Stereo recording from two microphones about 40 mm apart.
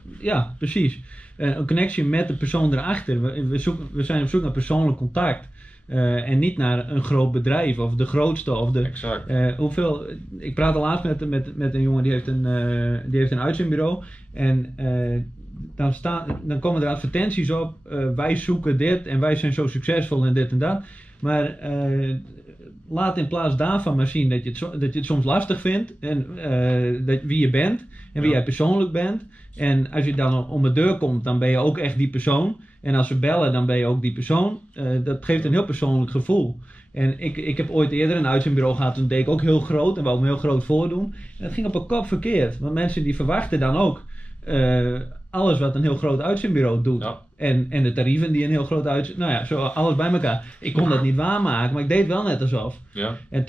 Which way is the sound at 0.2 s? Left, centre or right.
Left.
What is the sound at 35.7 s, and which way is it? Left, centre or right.
Speech, left.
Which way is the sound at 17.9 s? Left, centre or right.
Left.